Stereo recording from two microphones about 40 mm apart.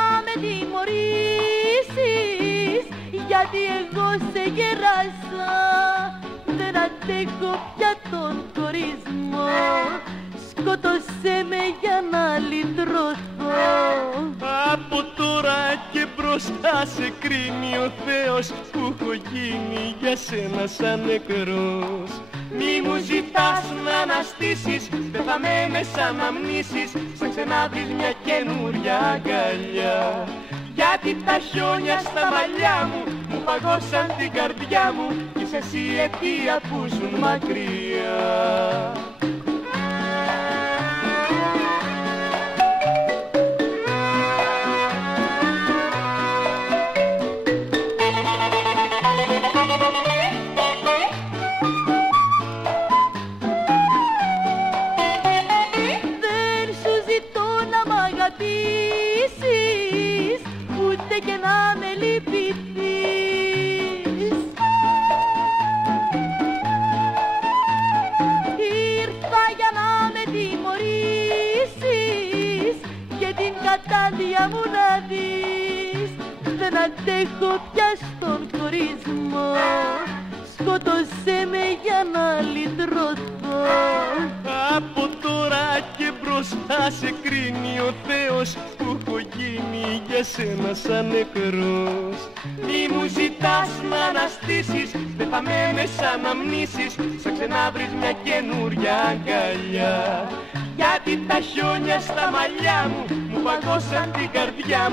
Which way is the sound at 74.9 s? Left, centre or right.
Left.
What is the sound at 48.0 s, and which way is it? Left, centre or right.
Music, right.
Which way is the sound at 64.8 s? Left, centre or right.
Left.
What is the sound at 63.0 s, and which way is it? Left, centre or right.
Music, left.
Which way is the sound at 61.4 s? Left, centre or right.
Left.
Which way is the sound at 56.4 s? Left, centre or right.
Left.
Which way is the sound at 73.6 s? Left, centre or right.
Left.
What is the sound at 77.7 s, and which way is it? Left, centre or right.
Music, left.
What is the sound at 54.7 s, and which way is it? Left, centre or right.
Music, right.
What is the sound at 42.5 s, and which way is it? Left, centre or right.
Music, right.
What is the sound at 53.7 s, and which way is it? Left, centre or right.
Music, left.